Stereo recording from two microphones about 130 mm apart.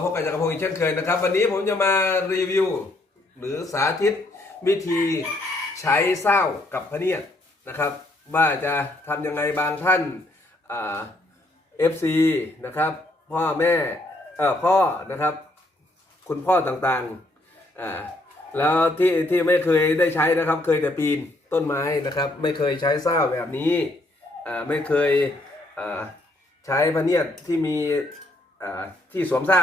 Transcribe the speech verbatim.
พบกันจากกระพงอีกเช่นเคยนะครับวันนี้ผมจะมารีวิวหรือสาธิตวิธีใช้เศร้ากับพะเนียดนะครับว่าจะทำยังไงบางท่านเอฟซีนะครับพ่อแม่เอ่อพ่อนะครับคุณพ่อต่างๆอ่าแล้วที่ที่ไม่เคยได้ใช้นะครับเคยแต่ปีนต้นไม้นะครับไม่เคยใช้เศร้าแบบนี้อ่าไม่เคยอ่าใช้พะเนียดที่มีอ่าที่สวมเศร้า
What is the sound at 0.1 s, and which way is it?
A man's voice, 20° left (ahead or behind).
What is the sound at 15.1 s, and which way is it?
A man's voice, 15° left (ahead or behind).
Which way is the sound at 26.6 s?
25° left (ahead or behind).